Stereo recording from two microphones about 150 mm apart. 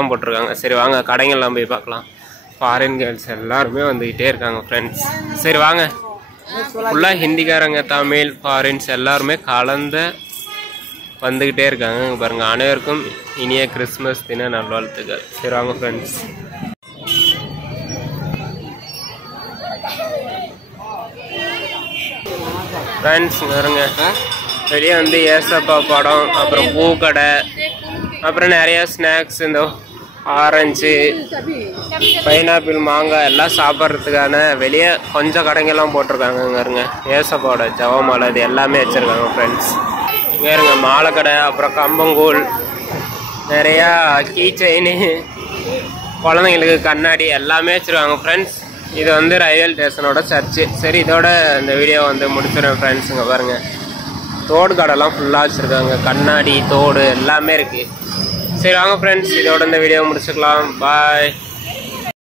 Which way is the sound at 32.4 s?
15° left (ahead or behind).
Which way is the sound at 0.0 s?
5° left (ahead or behind).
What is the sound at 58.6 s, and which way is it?
Speech, 10° left (ahead or behind).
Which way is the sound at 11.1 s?
5° left (ahead or behind).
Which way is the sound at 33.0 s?
Centre (ahead or behind).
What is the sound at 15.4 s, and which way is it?
Speech, 25° left (ahead or behind).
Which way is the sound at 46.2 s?
10° left (ahead or behind).